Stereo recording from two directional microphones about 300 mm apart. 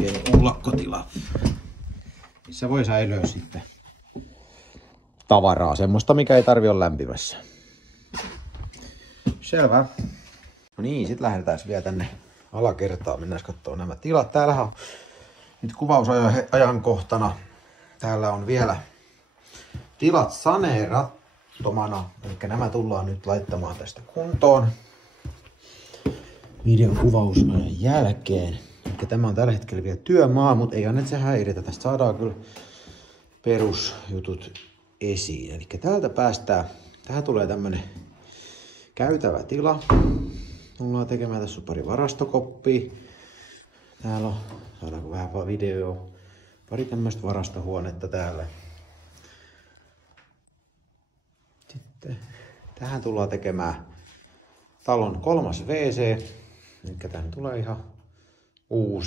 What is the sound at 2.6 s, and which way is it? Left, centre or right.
Speech, centre.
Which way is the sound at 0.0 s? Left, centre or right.
Centre.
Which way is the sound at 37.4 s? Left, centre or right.
Centre.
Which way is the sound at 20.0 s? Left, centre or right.
Centre.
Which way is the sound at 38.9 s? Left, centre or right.
Centre.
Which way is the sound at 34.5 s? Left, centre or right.
Centre.